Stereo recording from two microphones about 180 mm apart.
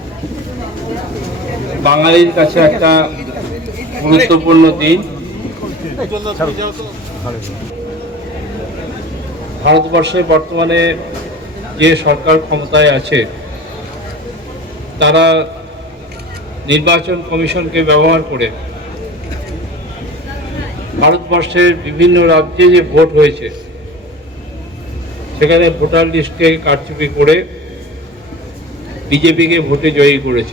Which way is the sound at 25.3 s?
75° right (ahead or behind).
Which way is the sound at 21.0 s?
90° right.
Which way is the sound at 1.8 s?
70° right (ahead or behind).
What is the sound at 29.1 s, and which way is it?
A man's voice, 90° right.